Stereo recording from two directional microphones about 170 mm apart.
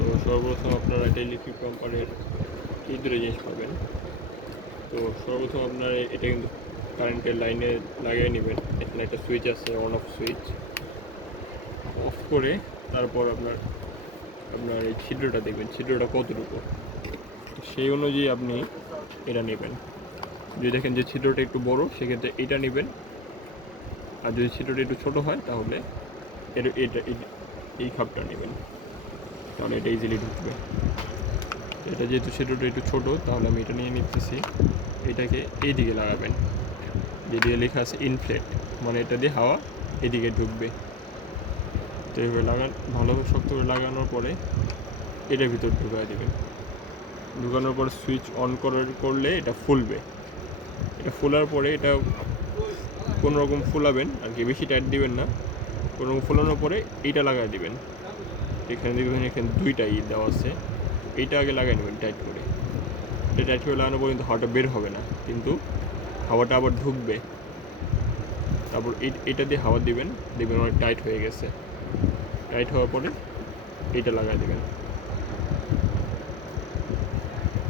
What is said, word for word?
তো সর্বপ্রথম আপনারা টেলিফি কোম্পানির এই দুটো জিনিস পাবেন। তো সর্বপ্রথম আপনারা এটা কিন্তু কারেন্টের লাইনে লাগিয়ে নেবেন। এখানে একটা সুইচ আছে, অন অফ সুইচ, অফ করে তারপর আপনার আপনার এই ছিদ্রটা দেখবেন, ছিদ্রটা কতটুকু, সেই অনুযায়ী আপনি এটা নেবেন। যদি দেখেন যে ছিদ্রটা একটু বড়, সেক্ষেত্রে এটা নেবেন, আর যদি ছিদ্রটা একটু ছোটো হয় তাহলে এটা এটা এই খাপটা নেবেন, তাহলে এটা ইজিলি ঢুকবে। এটা যেহেতু ছিদ্রটা একটু ছোটো, তাহলে আমি এটা নিয়ে নিতেছি। এটাকে এই দিকে লাগাবেন, যেদিকে লেখা আছে ইনফ্লেট, মানে এটা দিয়ে হাওয়া এদিকে ঢুকবে। তো এইভাবে লাগান, ভালোভাবে শক্ত করে লাগানোর পরে এটার ভিতর ঢুকাই দেবেন। ঢুকানোর পর সুইচ অন করার করলে এটা ফুলবে। এটা ফোলার পরে এটা কোনো রকম ফুলাবেন আর কি, বেশি টাইট দিবেন না। কোনো রকম ফোলানোর পরে এইটা লাগাই দেবেন। এখানে দেখবেন এখানে দুইটা ই দেওয়া আছে, এইটা আগে লাগাই নেবেন টাইট করে। এটা টাইট করে লাগানোর পর্যন্ত হাওয়াটা বের হবে না, কিন্তু হাওয়াটা আবার ঢুকবে। তারপর এটা দিয়ে হাওয়া দিবেন, দেখবেন অনেক টাইট হয়ে গেছে। টাইট হওয়ার পরে এইটা লাগাই দেবেন।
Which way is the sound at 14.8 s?
60° left (ahead or behind).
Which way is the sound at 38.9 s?
70° left (ahead or behind).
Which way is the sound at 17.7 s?
40° left (ahead or behind).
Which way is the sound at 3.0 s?
45° left (ahead or behind).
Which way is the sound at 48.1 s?
40° left (ahead or behind).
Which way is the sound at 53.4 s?
50° left (ahead or behind).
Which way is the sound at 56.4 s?
55° left (ahead or behind).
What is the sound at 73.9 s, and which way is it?
Speech, 60° left (ahead or behind).